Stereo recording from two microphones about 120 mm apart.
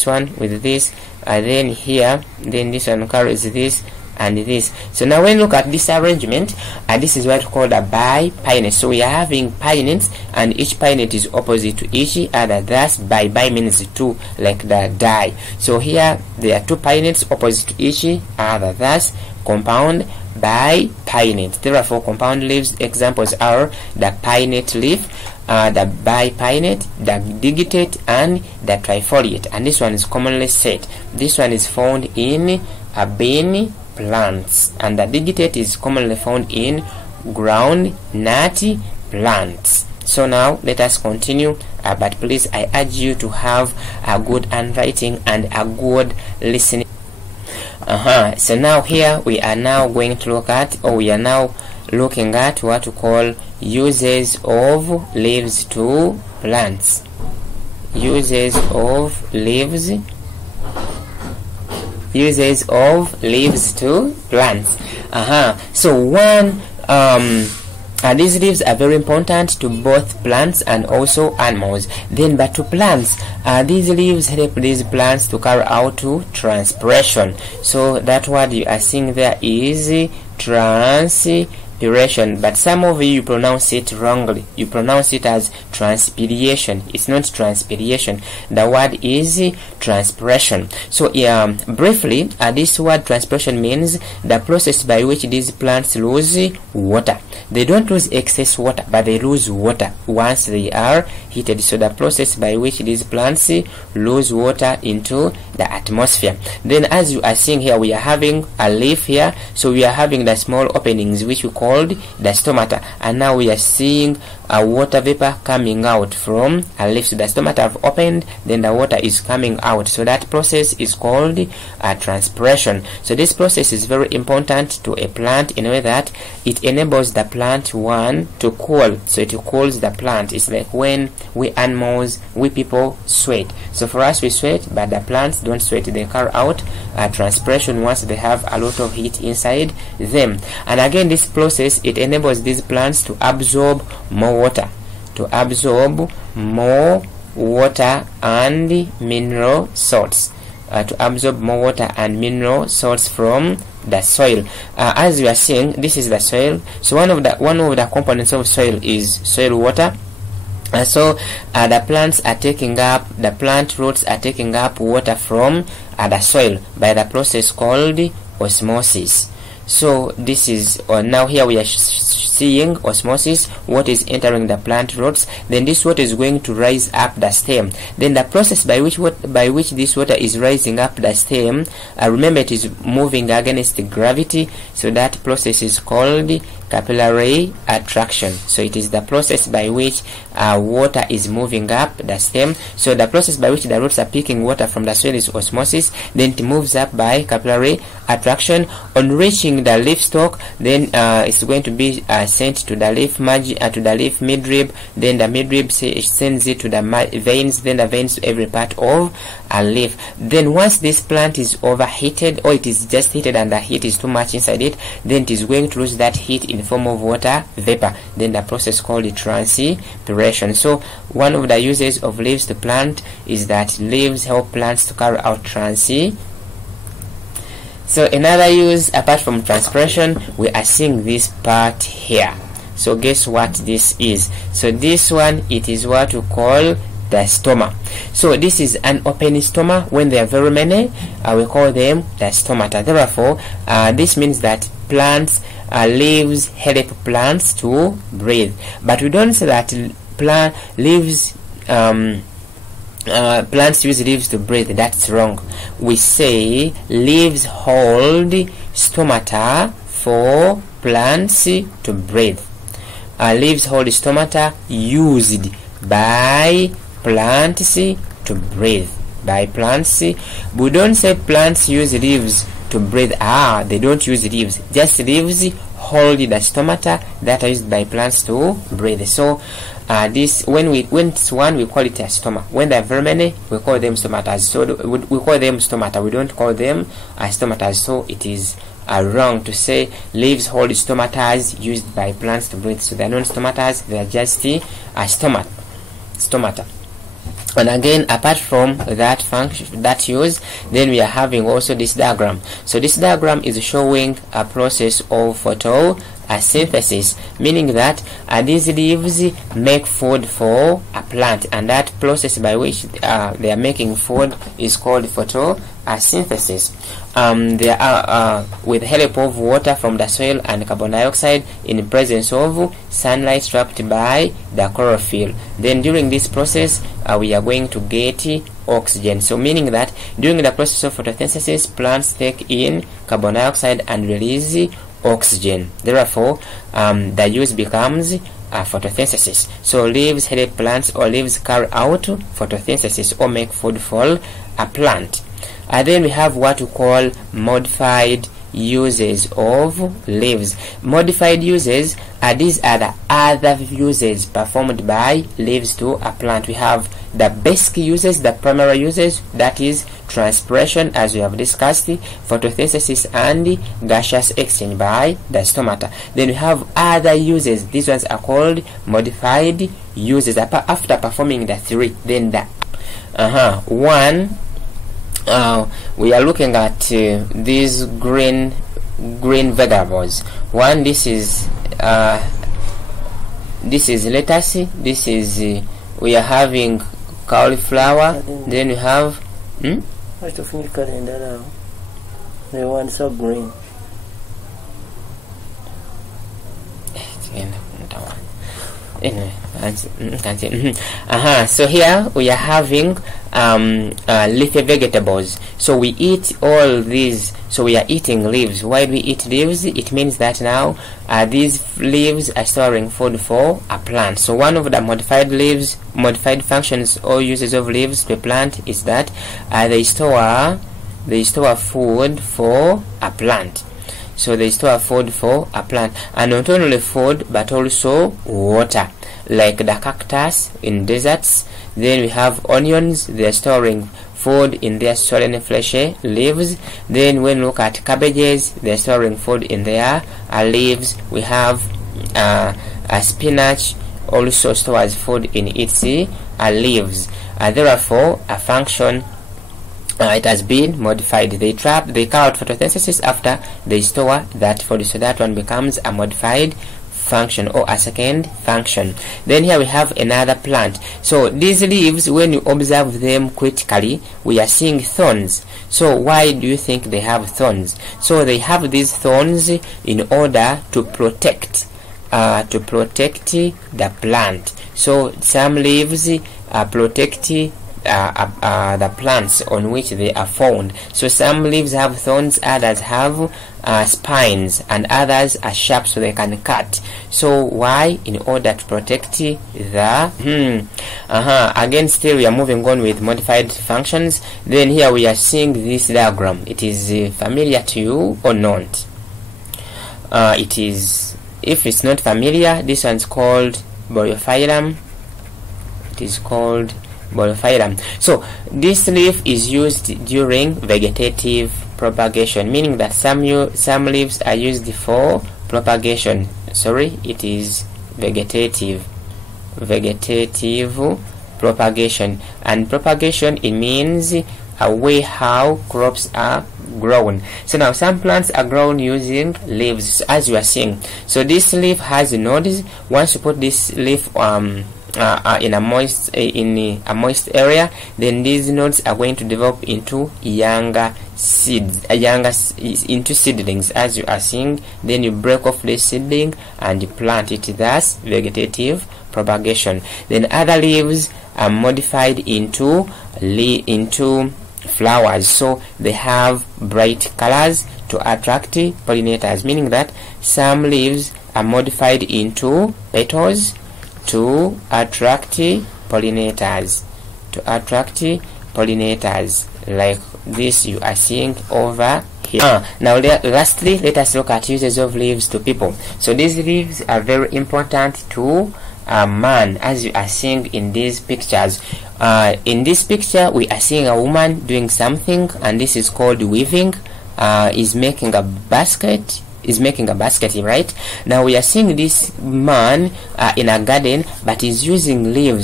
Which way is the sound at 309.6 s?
5° left (ahead or behind).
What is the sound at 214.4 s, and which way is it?
Speech, 10° left (ahead or behind).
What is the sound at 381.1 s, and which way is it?
Speech, centre (ahead or behind).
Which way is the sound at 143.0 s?
5° left (ahead or behind).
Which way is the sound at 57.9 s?
5° left (ahead or behind).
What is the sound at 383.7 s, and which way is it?
Speech, centre (ahead or behind).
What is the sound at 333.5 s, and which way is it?
Speech, 5° left (ahead or behind).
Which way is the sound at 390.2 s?
20° right (ahead or behind).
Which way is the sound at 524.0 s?
5° left (ahead or behind).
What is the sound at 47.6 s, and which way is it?
Speech, 5° left (ahead or behind).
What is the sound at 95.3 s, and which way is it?
Speech, 5° left (ahead or behind).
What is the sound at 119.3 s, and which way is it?
Speech, 10° left (ahead or behind).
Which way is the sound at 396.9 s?
10° left (ahead or behind).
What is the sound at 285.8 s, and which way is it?
Speech, 5° left (ahead or behind).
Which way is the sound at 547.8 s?
5° left (ahead or behind).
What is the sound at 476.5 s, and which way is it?
Speech, 5° left (ahead or behind).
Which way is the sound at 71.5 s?
5° left (ahead or behind).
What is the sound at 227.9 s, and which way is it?
Speech, 5° left (ahead or behind).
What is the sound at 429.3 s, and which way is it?
Speech, 5° left (ahead or behind).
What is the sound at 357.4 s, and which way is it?
Speech, 5° left (ahead or behind).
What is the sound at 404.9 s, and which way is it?
Speech, 5° left (ahead or behind).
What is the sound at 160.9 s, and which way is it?
Speech, 5° left (ahead or behind).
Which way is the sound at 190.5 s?
5° left (ahead or behind).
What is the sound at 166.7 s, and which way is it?
Speech, 5° left (ahead or behind).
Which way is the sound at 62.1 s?
10° left (ahead or behind).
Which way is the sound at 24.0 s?
10° left (ahead or behind).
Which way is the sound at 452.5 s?
Centre (ahead or behind).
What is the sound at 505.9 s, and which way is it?
Speech, 5° left (ahead or behind).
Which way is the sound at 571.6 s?
10° left (ahead or behind).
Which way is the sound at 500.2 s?
5° left (ahead or behind).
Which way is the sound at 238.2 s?
5° left (ahead or behind).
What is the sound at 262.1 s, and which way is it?
Speech, 10° left (ahead or behind).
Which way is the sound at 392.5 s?
20° right (ahead or behind).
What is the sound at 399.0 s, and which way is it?
Speech, 5° left (ahead or behind).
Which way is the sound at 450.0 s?
5° left (ahead or behind).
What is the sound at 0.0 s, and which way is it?
Speech, 10° left (ahead or behind).